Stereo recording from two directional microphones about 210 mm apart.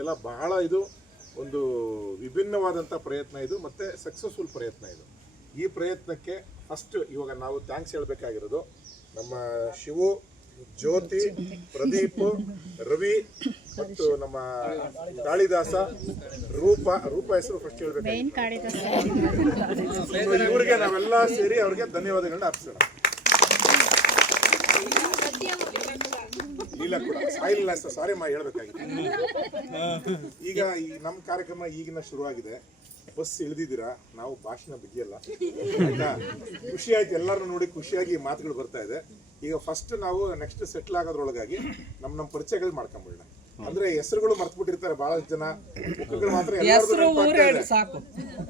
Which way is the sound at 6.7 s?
5° left (ahead or behind).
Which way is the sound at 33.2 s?
10° left (ahead or behind).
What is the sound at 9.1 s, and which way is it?
A man's voice, 5° right (ahead or behind).